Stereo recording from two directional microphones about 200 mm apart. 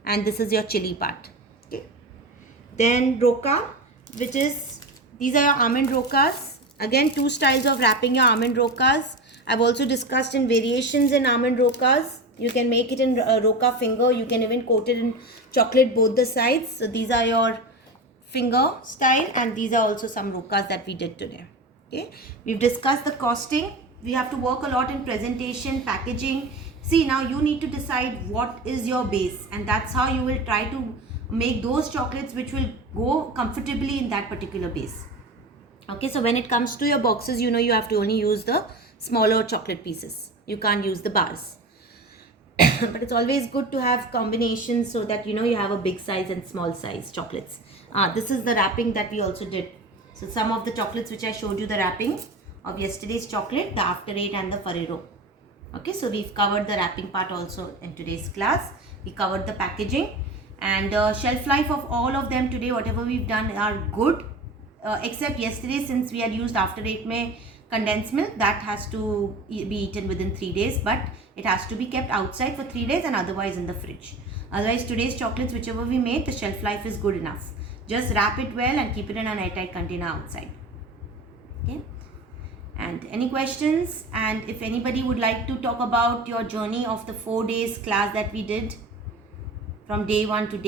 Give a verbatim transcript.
and this is your chili part. Okay. Then roka, which is, these are your almond rokas. Again, two styles of wrapping your almond rokas. I've also discussed in variations in almond rokas. You can make it in uh, roka finger. You can even coat it in chocolate both the sides. So these are your finger style, and these are also some rokas that we did today. Okay. We've discussed the costing. We have to work a lot in presentation, packaging. See, now you need to decide what is your base, and that's how you will try to make those chocolates which will go comfortably in that particular base. Okay, so when it comes to your boxes, you know you have to only use the smaller chocolate pieces. You can't use the bars. But it's always good to have combinations so that you know you have a big size and small size chocolates. Uh, this is the wrapping that we also did. So some of the chocolates which I showed you, the wrapping of yesterday's chocolate, the After Eight and the Ferrero. Okay, so we've covered the wrapping part also in today's class. We covered the packaging, and uh, shelf life of all of them today, whatever we've done, are good. Uh, except yesterday, since we had used After Eight May condensed milk, that has to be eaten within three days, but it has to be kept outside for three days and otherwise in the fridge. Otherwise, today's chocolates, whichever we made, the shelf life is good enough. Just wrap it well and keep it in an airtight container outside. Okay. And any questions? And if anybody would like to talk about your journey of the four days class that we did from day one to day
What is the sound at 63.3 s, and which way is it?
A woman's voice, 5° right (ahead or behind).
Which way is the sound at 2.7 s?
35° left (ahead or behind).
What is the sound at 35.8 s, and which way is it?
A woman's voice, 30° left (ahead or behind).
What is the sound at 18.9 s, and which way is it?
A woman's voice, 40° left (ahead or behind).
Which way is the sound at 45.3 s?
30° left (ahead or behind).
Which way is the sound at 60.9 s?
5° right (ahead or behind).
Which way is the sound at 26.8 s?
5° right (ahead or behind).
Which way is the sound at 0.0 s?
50° left (ahead or behind).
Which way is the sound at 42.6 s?
55° left (ahead or behind).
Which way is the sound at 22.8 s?
20° left (ahead or behind).